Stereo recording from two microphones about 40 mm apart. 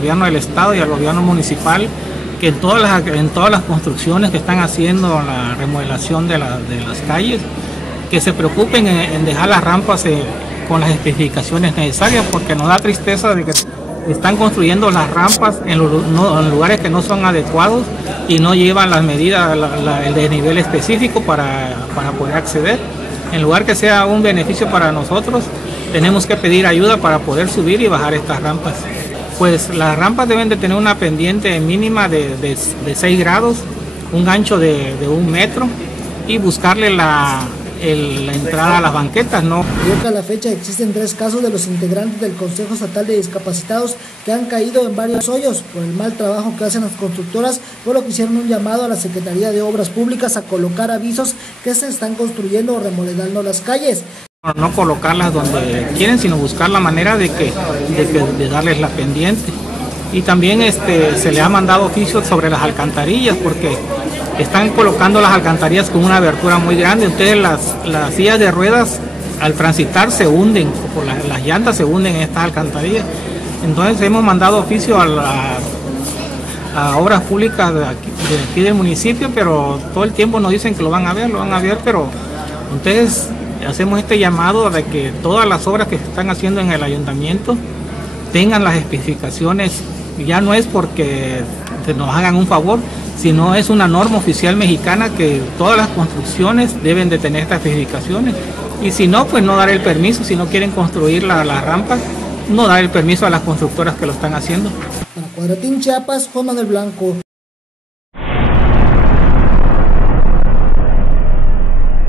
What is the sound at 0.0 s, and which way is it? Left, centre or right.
Speech, centre.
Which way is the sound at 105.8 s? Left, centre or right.
Centre.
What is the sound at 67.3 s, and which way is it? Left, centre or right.
Speech, centre.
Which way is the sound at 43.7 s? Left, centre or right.
Centre.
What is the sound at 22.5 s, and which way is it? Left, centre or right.
A man's voice, centre.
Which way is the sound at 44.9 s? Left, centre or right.
Centre.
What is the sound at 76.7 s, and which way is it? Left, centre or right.
Speech, centre.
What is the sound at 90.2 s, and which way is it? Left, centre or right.
Speech, centre.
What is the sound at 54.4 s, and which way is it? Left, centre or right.
Speech, centre.